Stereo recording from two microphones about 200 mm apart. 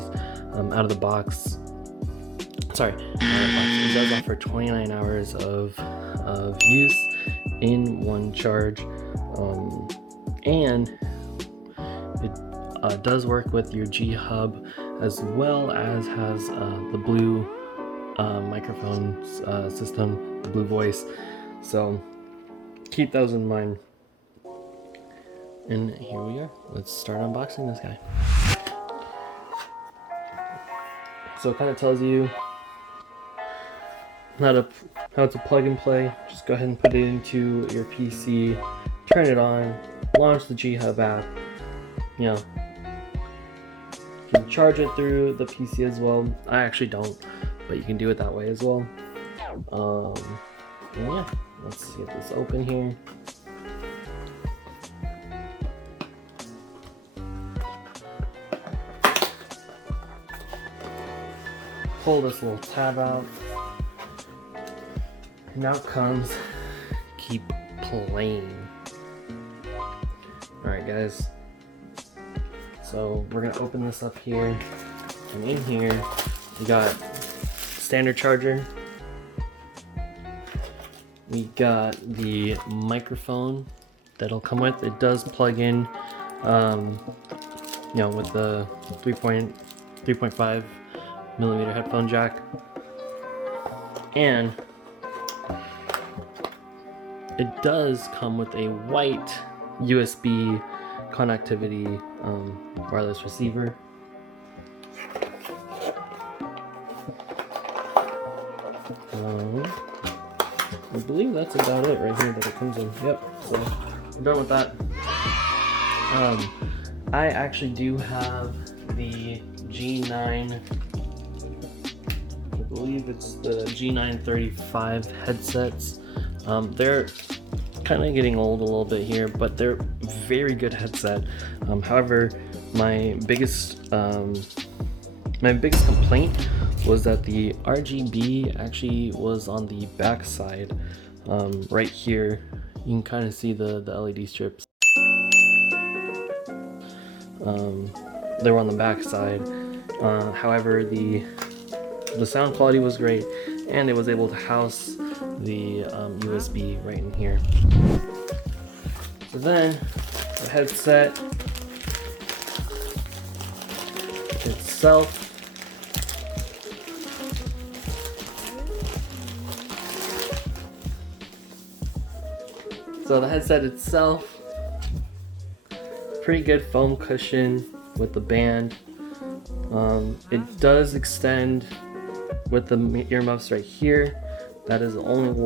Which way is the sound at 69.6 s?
Centre (ahead or behind).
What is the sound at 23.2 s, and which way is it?
Speech, 55° right (ahead or behind).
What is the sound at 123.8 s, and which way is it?
Speech, 30° right (ahead or behind).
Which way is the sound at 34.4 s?
65° right (ahead or behind).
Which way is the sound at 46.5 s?
65° right (ahead or behind).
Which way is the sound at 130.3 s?
40° right (ahead or behind).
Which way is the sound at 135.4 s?
50° right (ahead or behind).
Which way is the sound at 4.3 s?
40° right (ahead or behind).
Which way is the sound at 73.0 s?
50° right (ahead or behind).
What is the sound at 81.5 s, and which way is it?
Speech, 65° right (ahead or behind).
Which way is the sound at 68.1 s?
55° right (ahead or behind).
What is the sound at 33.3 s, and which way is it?
Music, centre (ahead or behind).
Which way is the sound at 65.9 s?
55° right (ahead or behind).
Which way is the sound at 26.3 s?
35° right (ahead or behind).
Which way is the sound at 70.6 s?
65° right (ahead or behind).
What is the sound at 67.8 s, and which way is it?
Music, 50° right (ahead or behind).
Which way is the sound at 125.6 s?
25° right (ahead or behind).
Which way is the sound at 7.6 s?
50° right (ahead or behind).